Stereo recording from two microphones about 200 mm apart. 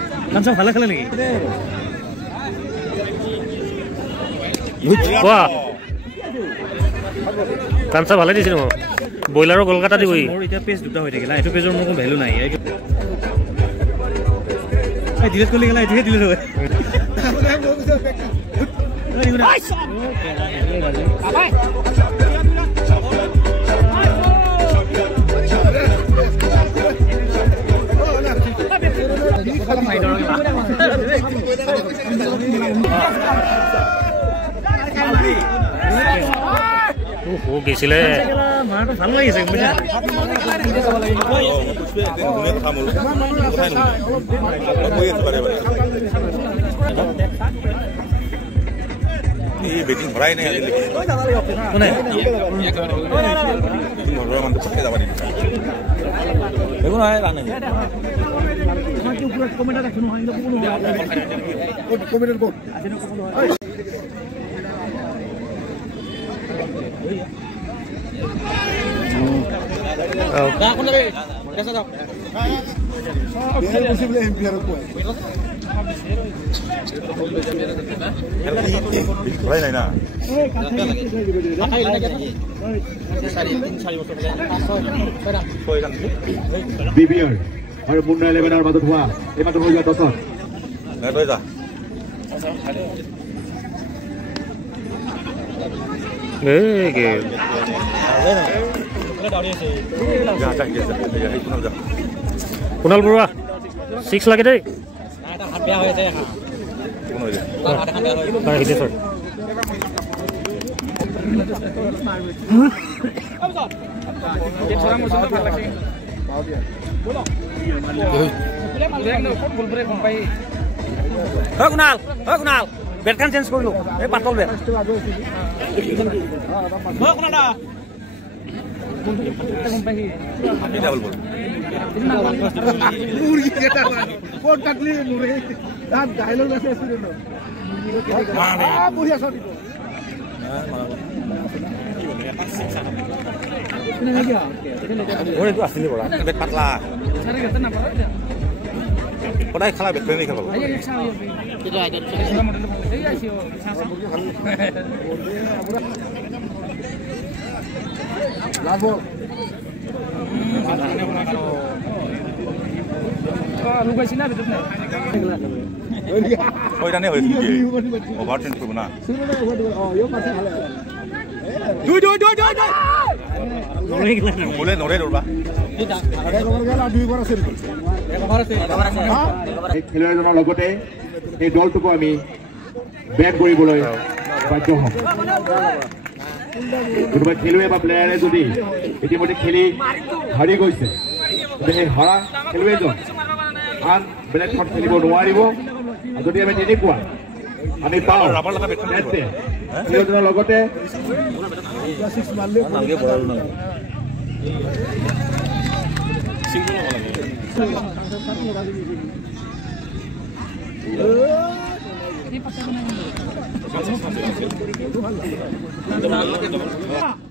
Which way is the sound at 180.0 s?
55° right (ahead or behind).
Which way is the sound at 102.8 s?
Centre (ahead or behind).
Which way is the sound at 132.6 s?
55° left (ahead or behind).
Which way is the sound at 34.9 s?
60° left (ahead or behind).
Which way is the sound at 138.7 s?
55° left (ahead or behind).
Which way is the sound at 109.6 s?
40° left (ahead or behind).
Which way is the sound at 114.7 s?
55° left (ahead or behind).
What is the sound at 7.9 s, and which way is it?
Speech, centre (ahead or behind).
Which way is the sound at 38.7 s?
65° left (ahead or behind).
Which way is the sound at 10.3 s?
60° left (ahead or behind).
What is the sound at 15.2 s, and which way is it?
A man's voice, 60° left (ahead or behind).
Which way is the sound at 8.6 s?
50° right (ahead or behind).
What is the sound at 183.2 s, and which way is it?
Speech, 40° right (ahead or behind).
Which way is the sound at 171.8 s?
55° right (ahead or behind).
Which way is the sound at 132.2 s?
40° left (ahead or behind).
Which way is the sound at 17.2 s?
55° left (ahead or behind).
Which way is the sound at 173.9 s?
40° left (ahead or behind).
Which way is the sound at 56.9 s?
30° right (ahead or behind).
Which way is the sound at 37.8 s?
Centre (ahead or behind).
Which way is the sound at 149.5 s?
10° right (ahead or behind).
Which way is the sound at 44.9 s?
15° left (ahead or behind).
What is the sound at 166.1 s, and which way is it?
Speech, 40° left (ahead or behind).